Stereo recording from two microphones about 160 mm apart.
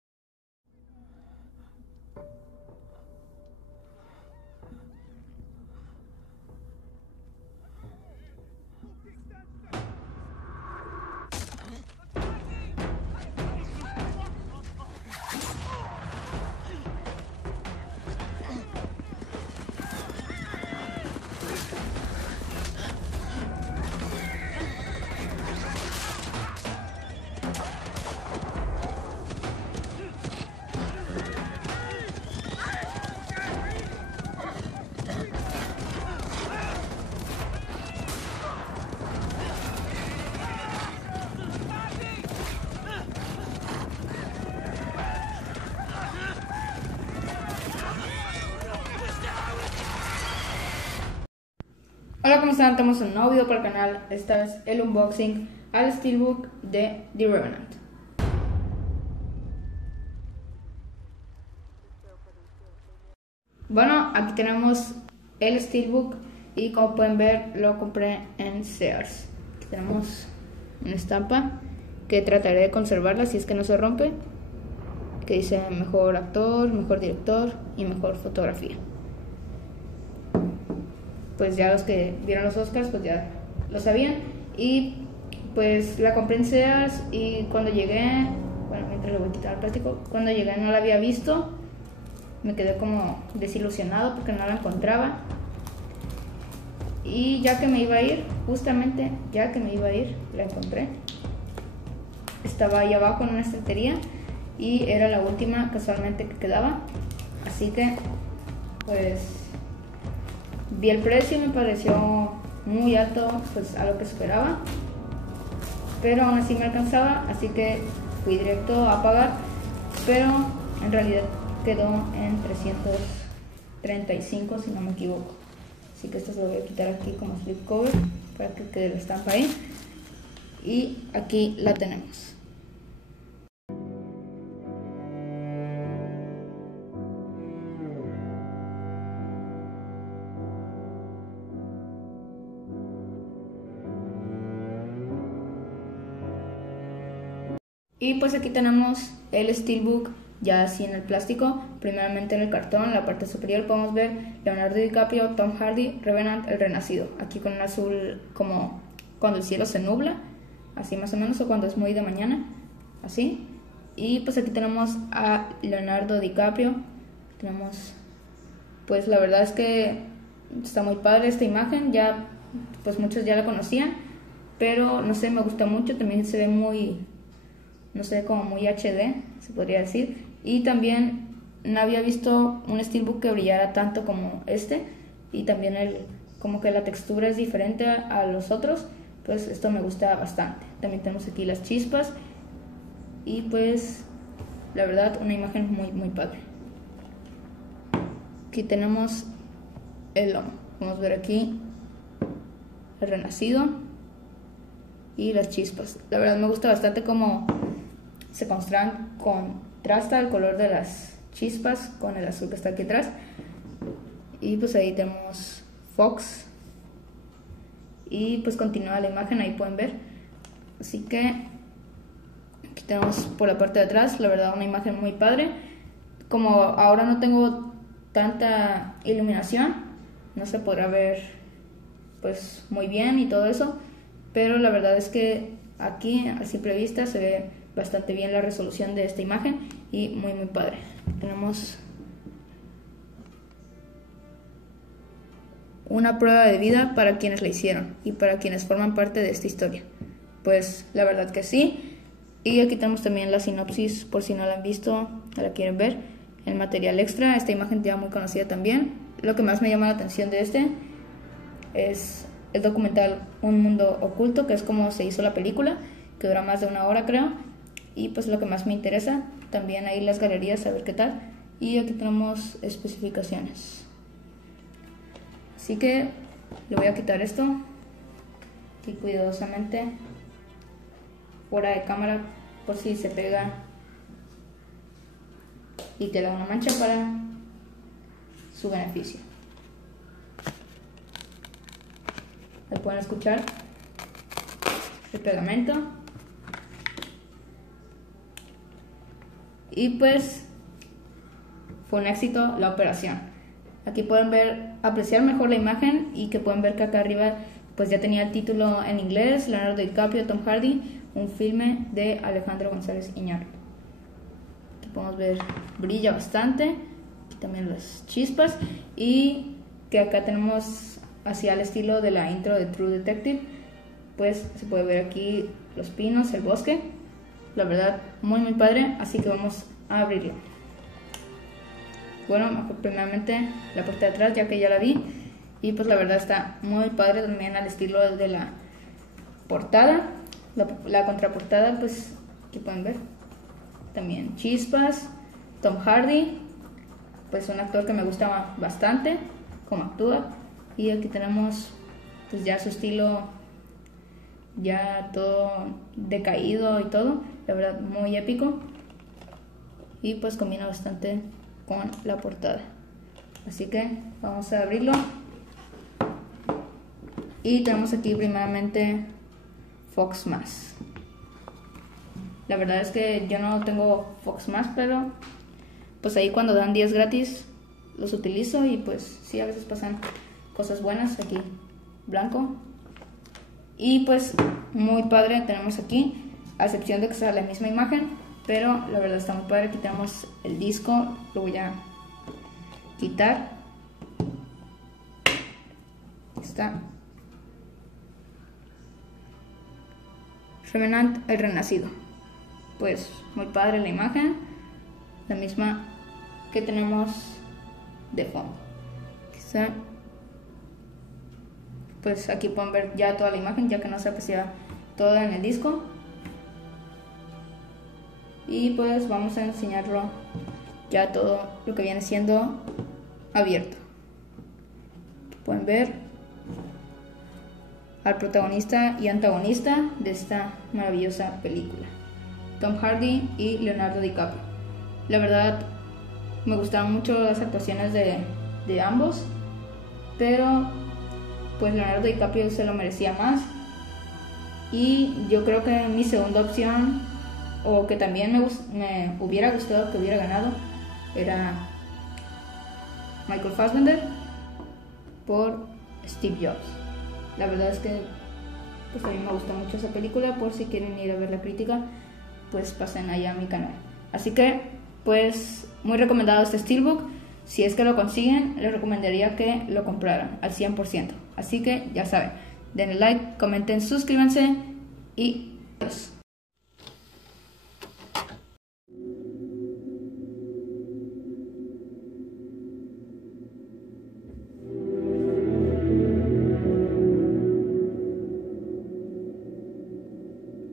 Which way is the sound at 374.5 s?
55° left (ahead or behind).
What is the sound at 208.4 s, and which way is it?
A woman's voice, 65° left (ahead or behind).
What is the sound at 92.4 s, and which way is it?
Speech, 65° left (ahead or behind).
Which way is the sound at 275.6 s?
55° left (ahead or behind).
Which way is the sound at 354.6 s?
60° left (ahead or behind).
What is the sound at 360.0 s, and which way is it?
A woman's voice, 60° left (ahead or behind).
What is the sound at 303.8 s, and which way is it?
A woman's voice, 65° left (ahead or behind).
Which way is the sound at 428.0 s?
55° left (ahead or behind).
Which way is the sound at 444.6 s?
65° left (ahead or behind).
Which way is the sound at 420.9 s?
60° left (ahead or behind).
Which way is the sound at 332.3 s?
60° left (ahead or behind).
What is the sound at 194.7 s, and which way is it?
A woman's voice, 60° left (ahead or behind).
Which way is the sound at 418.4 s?
60° left (ahead or behind).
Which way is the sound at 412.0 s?
65° left (ahead or behind).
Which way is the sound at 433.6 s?
70° left (ahead or behind).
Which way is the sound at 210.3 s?
60° left (ahead or behind).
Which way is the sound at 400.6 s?
55° left (ahead or behind).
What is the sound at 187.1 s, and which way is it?
A woman's voice, 60° left (ahead or behind).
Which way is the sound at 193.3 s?
65° left (ahead or behind).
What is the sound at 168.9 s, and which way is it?
A woman's voice, 60° left (ahead or behind).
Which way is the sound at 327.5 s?
60° left (ahead or behind).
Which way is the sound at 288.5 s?
55° left (ahead or behind).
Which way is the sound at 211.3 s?
65° left (ahead or behind).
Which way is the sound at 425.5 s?
50° left (ahead or behind).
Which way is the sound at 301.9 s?
60° left (ahead or behind).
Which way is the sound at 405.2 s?
60° left (ahead or behind).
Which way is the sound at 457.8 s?
60° left (ahead or behind).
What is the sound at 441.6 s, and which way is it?
A woman's voice, 65° left (ahead or behind).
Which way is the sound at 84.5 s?
65° left (ahead or behind).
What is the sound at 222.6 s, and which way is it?
A woman's voice, 60° left (ahead or behind).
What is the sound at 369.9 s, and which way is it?
A woman's voice, 60° left (ahead or behind).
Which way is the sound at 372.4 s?
60° left (ahead or behind).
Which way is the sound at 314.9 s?
55° left (ahead or behind).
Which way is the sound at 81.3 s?
55° left (ahead or behind).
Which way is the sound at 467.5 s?
60° left (ahead or behind).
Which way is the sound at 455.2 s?
60° left (ahead or behind).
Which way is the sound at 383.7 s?
55° left (ahead or behind).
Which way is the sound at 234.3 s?
65° left (ahead or behind).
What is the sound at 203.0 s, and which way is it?
A woman's voice, 55° left (ahead or behind).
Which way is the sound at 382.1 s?
55° left (ahead or behind).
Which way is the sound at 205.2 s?
55° left (ahead or behind).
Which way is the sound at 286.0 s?
55° left (ahead or behind).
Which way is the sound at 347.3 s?
65° left (ahead or behind).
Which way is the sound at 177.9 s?
65° left (ahead or behind).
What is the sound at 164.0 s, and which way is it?
A woman's voice, 60° left (ahead or behind).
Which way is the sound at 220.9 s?
60° left (ahead or behind).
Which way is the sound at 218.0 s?
60° left (ahead or behind).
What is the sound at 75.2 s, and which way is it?
Speech, 50° left (ahead or behind).